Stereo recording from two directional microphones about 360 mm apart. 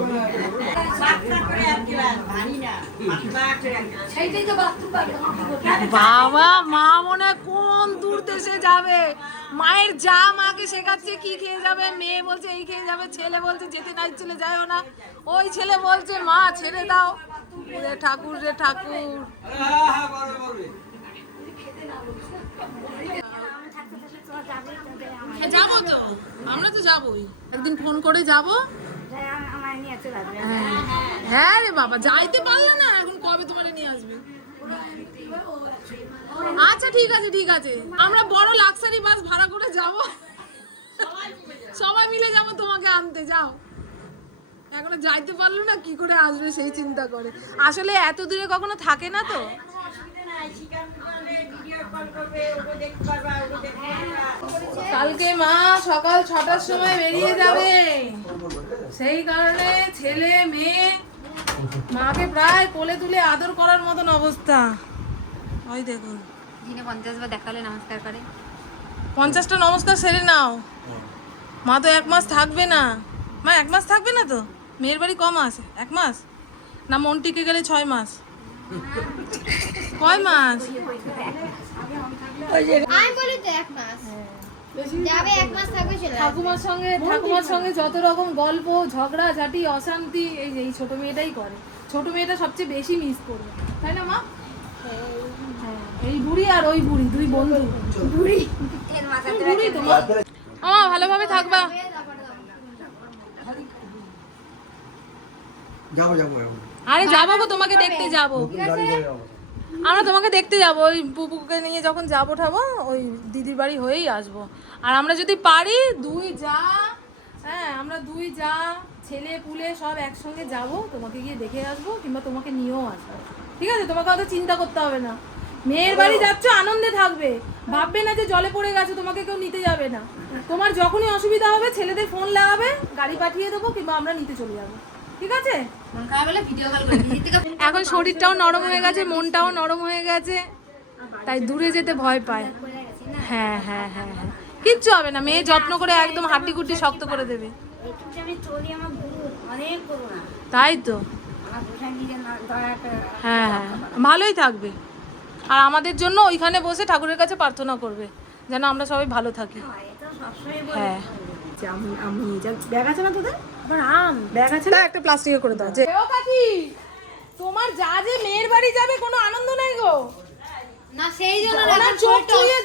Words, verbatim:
বাবা, মা মনে কোন দূর দেশে যাবে, মায়ের যা মাকে শেখাচ্ছে কি খেয়ে যাবে, মেয়ে বলছে এই খেয়ে যাবে, ছেলে বলছে যেতে নাই চলে যায়ও না, ওই ছেলে বলছে মা ছেড়ে দাও। রে ঠাকুর রে ঠাকুর, যাবো তো, আমরা তো যাবোই, একদিন ফোন করে যাবো। হ্যাঁ রে বাবা, যাইতে পারলে না, এখন কবে তোমার নিয়ে আসবে? আচ্ছা ঠিক আছে ঠিক আছে, আমরা বড় লাক্সারি বাস ভাড়া করে যাব, সবাই মিলে যাব তোমাকে আনতে। যাও, এখনো যাইতে পারলো না, কি করে আসবে সেই চিন্তা করে। আসলে এত দূরে কখনো থাকে না তো। কালকে মা সকাল ছটার সময় বেরিয়ে যাবে, সেই কারণে ছেলে মেয়ে মাকে প্রায় কোলে তুলে আদর করার মতন অবস্থা। ওই দেখুন, দিনে পঞ্চাশ বার দেখালে নমস্কার করে, পঞ্চাশটা নমস্কার সেরে নাও। মা তো এক মাস থাকবে না, মা এক মাস থাকবে না তো, মেয়ের বাড়ি ক মাস? এক মাস না, মন টিকে গেলে ছয় মাস? কয় মাস? ঠাকুমার সঙ্গে ঠাকুমার সঙ্গে যত রকম গল্প ঝগড়া ঝাঁটি অশান্তি এই যে এই ছোট মেয়েটাই করে। ছোট মেয়েটা সবচেয়ে বেশি মিস করবে, তাই না মা? এই বুড়ি আর ওই বুড়ি দুই বন্ধু। বুড়ি বুড়ি তোমার আমা ভালোভাবে থাকবা। যাবো যাবো আরে যাবো গো, তোমাকে দেখতে যাবো, আমরা তোমাকে দেখতে যাবো। ওই পুপুকে নিয়ে যখন যাবো ঠাবো ওই দিদির বাড়ি হয়েই আসবো। আর আমরা যদি পারি দুই যা, হ্যাঁ আমরা দুই যা ছেলে পুলে সব একসঙ্গে যাবো, তোমাকে গিয়ে দেখে আসবো, কিংবা তোমাকে নিয়েও আসবো। ঠিক আছে, তোমাকে অত চিন্তা করতে হবে না। মেয়ের বাড়ি যাচ্ছ, আনন্দে থাকবে, ভাববে না যে জলে পড়ে গেছো, তোমাকে কেউ নিতে যাবে না। তোমার যখনই অসুবিধা হবে ছেলেদের ফোন লাগাবে, গাড়ি পাঠিয়ে দেবো, কিংবা আমরা নিতে চলে যাবো। ঠিক আছে, এখন শরীরটাও নরম হয়ে গেছে, মনটাও নরম হয়ে গেছে, তাই দূরে যেতে ভয় পায়। হ্যাঁ হ্যাঁ হ্যাঁ হ্যাঁ, কিচ্ছু হবে না, মেয়ে যত্ন করে একদম হাড্ডি গুড্ডি শক্ত করে দেবে। তাই তো, হ্যাঁ হ্যাঁ ভালোই থাকবে। আর আমাদের জন্য ওইখানে বসে ঠাকুরের কাছে প্রার্থনা করবে যেন আমরা সবাই ভালো থাকি। হ্যাঁ, আমি ব্যাগ আছে না তোদের? আম ব্যাগ আছে না, একটা প্লাস্টিকে করে দাও। যে ও কাকি, তোমার যা যে মেয়ের বাড়ি যাবে কোনো আনন্দ নাই গো? না সেই জন্য না, চোখ চুইয়ে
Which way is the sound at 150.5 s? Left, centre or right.
Centre.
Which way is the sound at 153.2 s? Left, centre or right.
Centre.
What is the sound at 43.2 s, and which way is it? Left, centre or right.
Speech, centre.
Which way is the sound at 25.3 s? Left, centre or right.
Centre.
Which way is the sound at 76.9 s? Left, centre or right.
Centre.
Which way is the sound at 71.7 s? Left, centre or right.
Centre.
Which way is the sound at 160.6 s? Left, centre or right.
Centre.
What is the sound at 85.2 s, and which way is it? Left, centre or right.
A child's voice, left.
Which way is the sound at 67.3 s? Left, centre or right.
Centre.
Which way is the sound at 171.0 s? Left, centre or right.
Centre.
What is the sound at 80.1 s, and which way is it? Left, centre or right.
A woman's voice, centre.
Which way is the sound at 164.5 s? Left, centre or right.
Centre.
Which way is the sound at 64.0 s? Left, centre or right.
Left.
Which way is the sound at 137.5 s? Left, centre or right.
Centre.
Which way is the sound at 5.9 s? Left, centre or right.
Centre.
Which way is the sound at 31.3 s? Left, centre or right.
Centre.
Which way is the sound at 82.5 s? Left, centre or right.
Centre.